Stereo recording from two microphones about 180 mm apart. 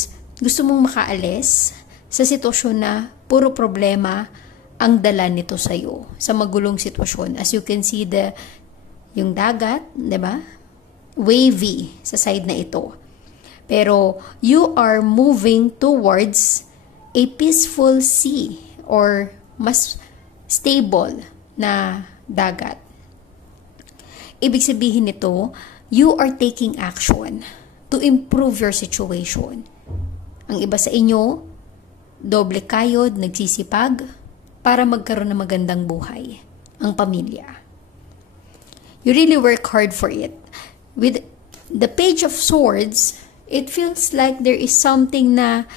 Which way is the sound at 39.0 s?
60° left (ahead or behind).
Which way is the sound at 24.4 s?
50° left (ahead or behind).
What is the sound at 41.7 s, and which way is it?
A woman's voice, 55° left (ahead or behind).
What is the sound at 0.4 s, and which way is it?
A woman's voice, 50° left (ahead or behind).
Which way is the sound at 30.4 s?
50° left (ahead or behind).